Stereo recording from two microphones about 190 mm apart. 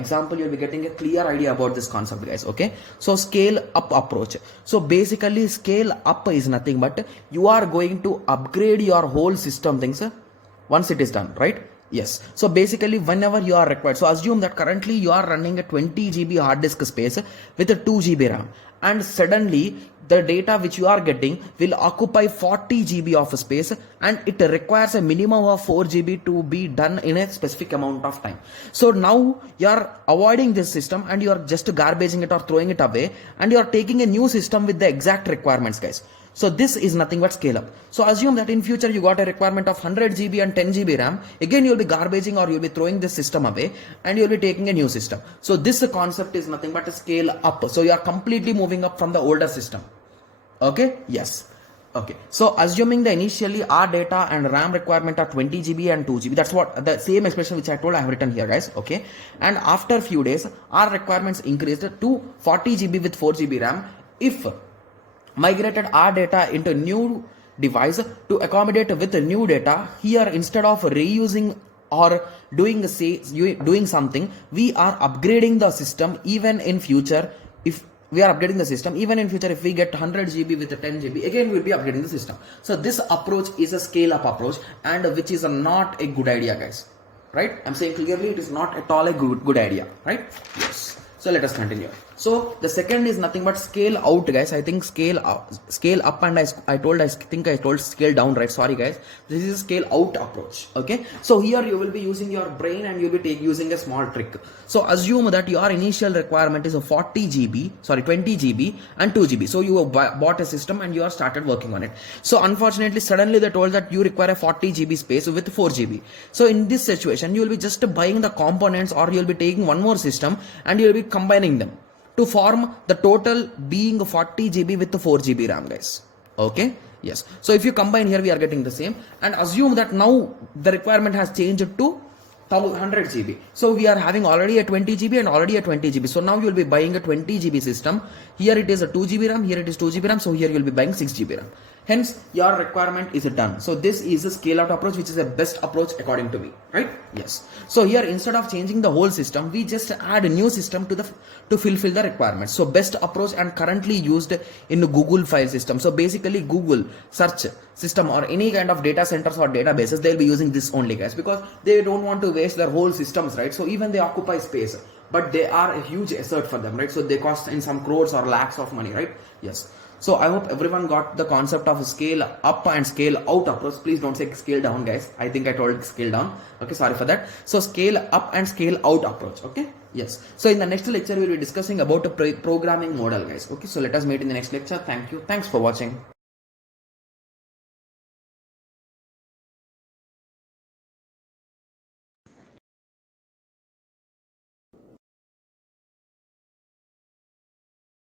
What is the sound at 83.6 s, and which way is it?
Speech, 40° left (ahead or behind).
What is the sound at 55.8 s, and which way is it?
Speech, 25° left (ahead or behind).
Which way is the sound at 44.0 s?
50° left (ahead or behind).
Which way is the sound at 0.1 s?
35° left (ahead or behind).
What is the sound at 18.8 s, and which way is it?
A woman's voice, 30° left (ahead or behind).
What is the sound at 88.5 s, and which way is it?
Speech, 20° left (ahead or behind).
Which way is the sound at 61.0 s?
45° left (ahead or behind).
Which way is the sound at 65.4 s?
30° left (ahead or behind).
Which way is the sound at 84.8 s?
55° left (ahead or behind).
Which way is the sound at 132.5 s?
50° left (ahead or behind).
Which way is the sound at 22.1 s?
60° left (ahead or behind).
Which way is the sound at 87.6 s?
35° left (ahead or behind).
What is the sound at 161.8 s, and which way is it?
Speech, 35° left (ahead or behind).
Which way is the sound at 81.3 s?
45° left (ahead or behind).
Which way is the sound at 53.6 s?
20° left (ahead or behind).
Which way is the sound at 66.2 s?
45° left (ahead or behind).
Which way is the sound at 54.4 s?
50° left (ahead or behind).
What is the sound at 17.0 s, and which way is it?
Speech, 45° left (ahead or behind).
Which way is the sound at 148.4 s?
55° left (ahead or behind).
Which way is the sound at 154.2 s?
55° left (ahead or behind).